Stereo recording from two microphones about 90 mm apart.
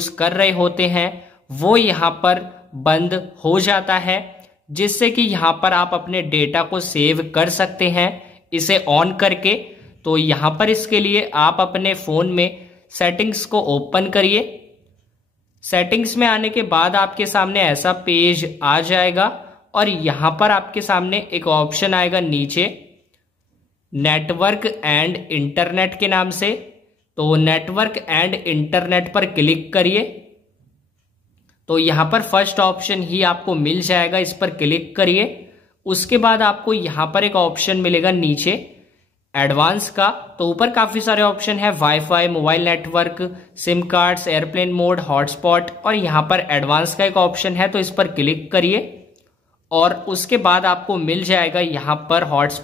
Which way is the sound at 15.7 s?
15° left (ahead or behind).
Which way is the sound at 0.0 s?
15° left (ahead or behind).